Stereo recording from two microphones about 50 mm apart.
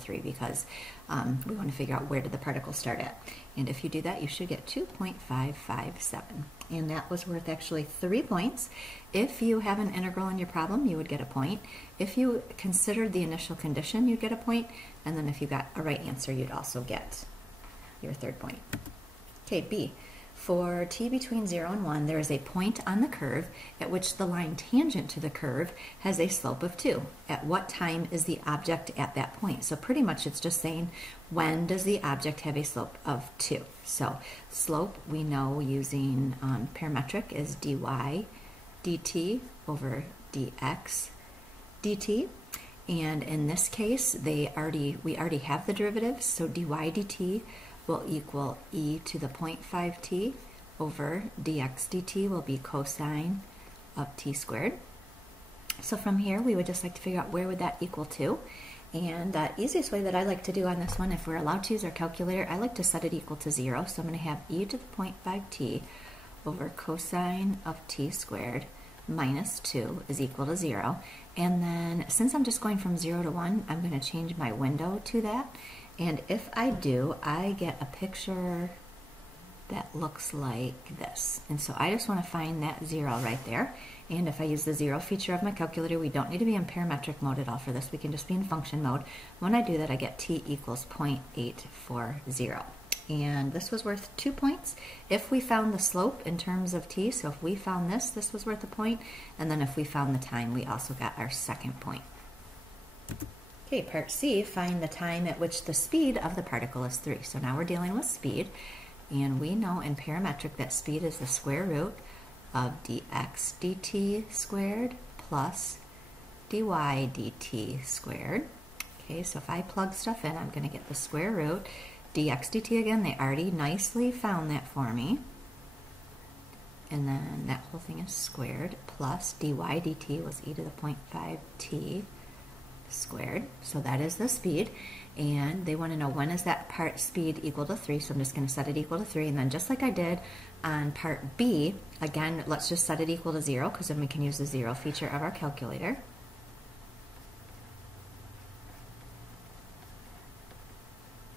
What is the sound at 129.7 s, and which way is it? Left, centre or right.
A woman's voice, centre.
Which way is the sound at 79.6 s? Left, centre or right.
Centre.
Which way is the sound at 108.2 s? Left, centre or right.
Centre.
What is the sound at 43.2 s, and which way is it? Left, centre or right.
Speech, centre.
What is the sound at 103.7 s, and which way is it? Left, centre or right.
Speech, centre.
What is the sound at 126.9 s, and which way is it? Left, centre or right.
Speech, centre.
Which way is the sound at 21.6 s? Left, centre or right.
Centre.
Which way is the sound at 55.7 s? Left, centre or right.
Centre.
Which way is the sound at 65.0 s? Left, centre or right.
Centre.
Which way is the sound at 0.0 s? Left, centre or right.
Centre.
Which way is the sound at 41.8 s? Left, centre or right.
Centre.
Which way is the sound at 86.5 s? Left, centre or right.
Centre.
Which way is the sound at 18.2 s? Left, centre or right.
Centre.